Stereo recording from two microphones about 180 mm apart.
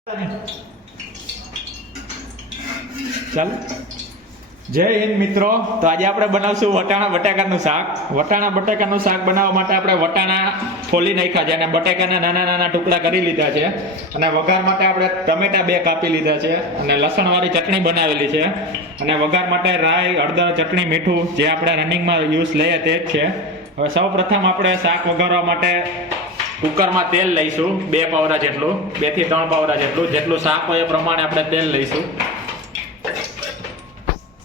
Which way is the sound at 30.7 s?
35° right (ahead or behind).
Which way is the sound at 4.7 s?
55° right (ahead or behind).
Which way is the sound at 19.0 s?
80° right.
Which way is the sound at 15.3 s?
60° right (ahead or behind).